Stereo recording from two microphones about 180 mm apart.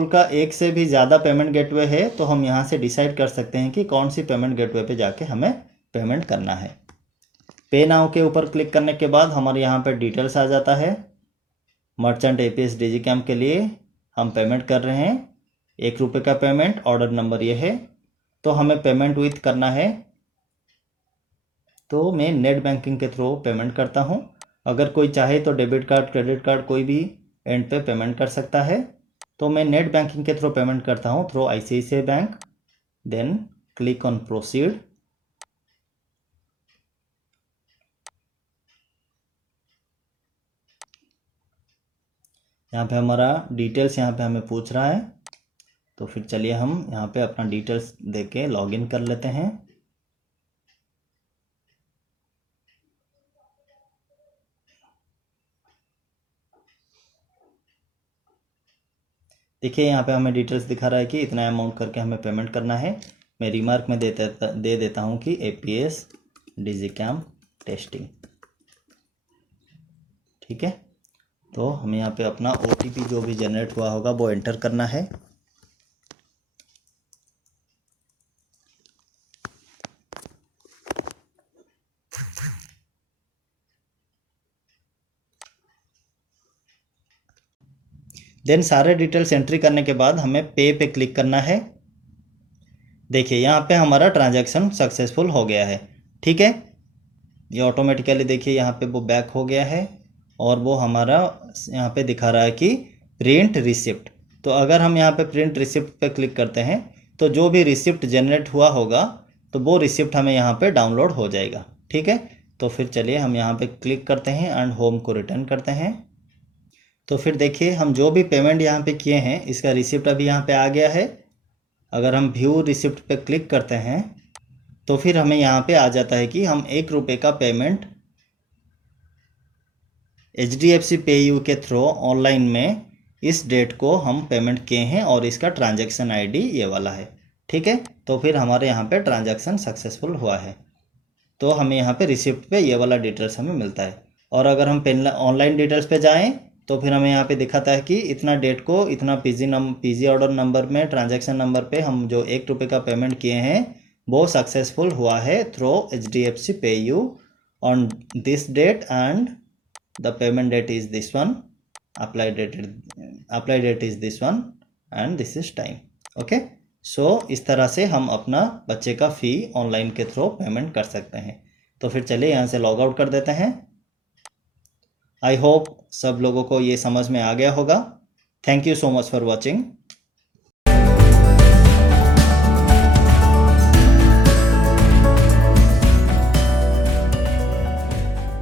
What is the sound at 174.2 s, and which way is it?
Clicking, centre (ahead or behind).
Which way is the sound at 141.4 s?
40° right (ahead or behind).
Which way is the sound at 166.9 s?
40° right (ahead or behind).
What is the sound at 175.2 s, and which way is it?
Speech, 40° right (ahead or behind).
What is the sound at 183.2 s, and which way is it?
Music, centre (ahead or behind).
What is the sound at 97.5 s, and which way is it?
Speech, 40° right (ahead or behind).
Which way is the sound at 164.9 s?
40° right (ahead or behind).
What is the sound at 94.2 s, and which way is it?
Speech, 40° right (ahead or behind).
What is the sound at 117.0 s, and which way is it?
Speech, 40° right (ahead or behind).